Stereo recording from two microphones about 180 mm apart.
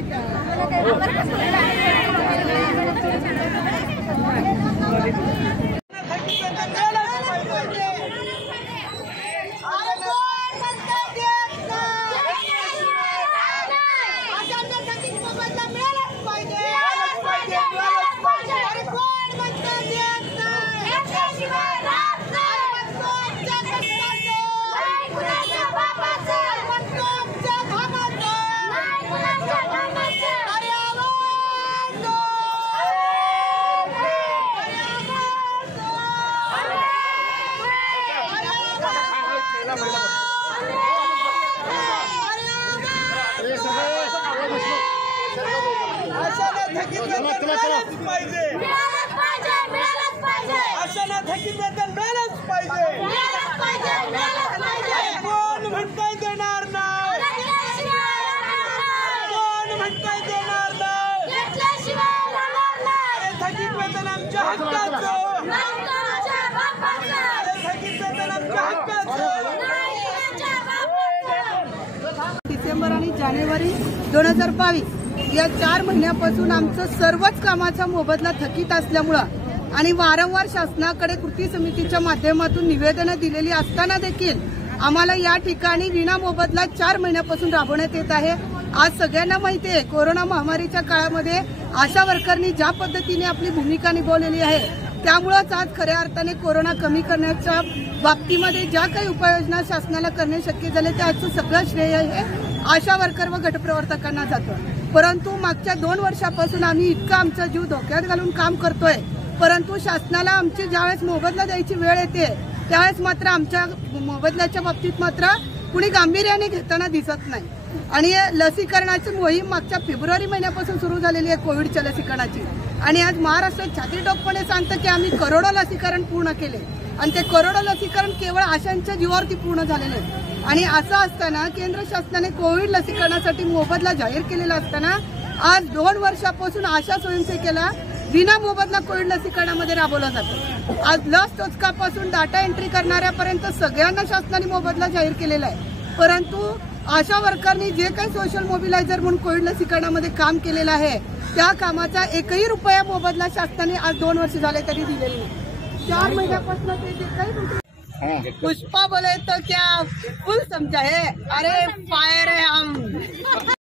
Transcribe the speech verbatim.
डिसेंबर आणि जानेवारी दोन हजार बावीस या चार महिन्यापासून आमचं सर्वच कामाचा मोबदला थकीत असल्यामुळं आणि वारंवार शासनाकडे कृती समितीच्या माध्यमातून निवेदनं दिलेली असताना देखील आम्हाला या ठिकाणी विना मोबदला चार महिन्यापासून राबवण्यात येत आहे। आज सगळ्यांना माहिती आहे कोरोना महामारीच्या काळामध्ये आशा वर्करनी ज्या पद्धतीने आपली भूमिका निभावलेली आहे त्यामुळेच आज खऱ्या अर्थाने कोरोना कमी करण्याच्या बाबतीमध्ये ज्या काही उपाययोजना शासनाला करणे शक्य झाले त्याचं सगळं श्रेय हे आशा वर्कर व गटप्रवर्तकांना जातं। परंतु मागच्या दोन वर्षापासून आम्ही इतका आमचा जीव धोक्यात घालून काम करतोय, परंतु शासनाला आमची ज्यावेळेस मोबदला द्यायची वेळ येते त्यावेळेस मात्र आमच्या मोबदल्याच्या बाबतीत मात्र कुणी गांभीर्याने घेताना दिसत नाही। आणि लसीकरणाची मोहीम मागच्या फेब्रुवारी महिन्यापासून सुरू झालेली आहे कोविडच्या लसीकरणाची आणि आज महाराष्ट्र छातीठोकपणे सांगतं की आम्ही करोडो लसीकरण पूर्ण केले आणि ते करोडो लसीकरण केवळ आशांच्या जीवावरती पूर्ण झालेले आहे। आणि असं असताना केंद्र शासनाने कोविड लसीकरणासाठी मोबदला जाहीर केलेला असताना आज दोन वर्षापासून आशा स्वयंसेवकाला विना मोबदला कोविड लसीकरणामध्ये राबवलं जातं। आज लस टोचकापासून डाटा एंट्री करणाऱ्यापर्यंत सगळ्यांना शासनाने मोबदला जाहीर केलेला आहे, परंतु आशा वर्करनी जे काही सोशल मोबिलायझर म्हणून कोविड लसीकरणामध्ये काम केलेलं आहे त्या कामाचा एकही रुपया मोबदला शासनाने आज दोन वर्ष झाले तरी दिलेली नाही। चार महिन्यापासून ते जे काही पुष्पा बोले तो क्या फुल समझा है, अरे फायर है हम।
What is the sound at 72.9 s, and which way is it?
Speech, 10° left (ahead or behind).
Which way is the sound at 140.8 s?
Centre (ahead or behind).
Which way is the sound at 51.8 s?
5° right (ahead or behind).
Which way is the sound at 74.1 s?
Centre (ahead or behind).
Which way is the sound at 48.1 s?
5° right (ahead or behind).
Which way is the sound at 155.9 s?
15° right (ahead or behind).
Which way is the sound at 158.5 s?
Centre (ahead or behind).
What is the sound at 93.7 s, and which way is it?
A man's voice, centre (ahead or behind).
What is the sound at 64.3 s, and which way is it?
Chatter, centre (ahead or behind).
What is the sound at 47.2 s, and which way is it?
Chatter, 55° left (ahead or behind).